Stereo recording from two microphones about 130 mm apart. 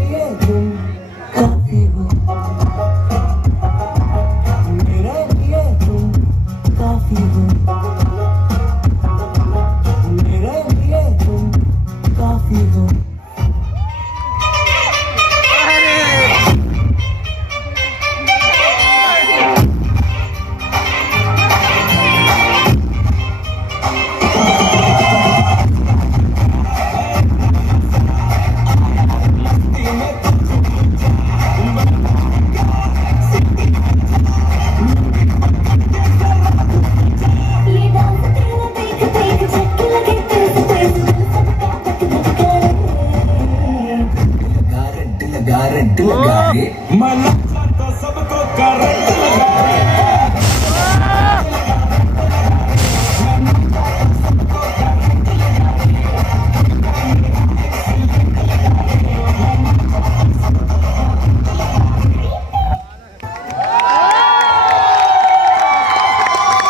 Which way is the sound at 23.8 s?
20° right (ahead or behind).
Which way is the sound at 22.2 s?
30° right (ahead or behind).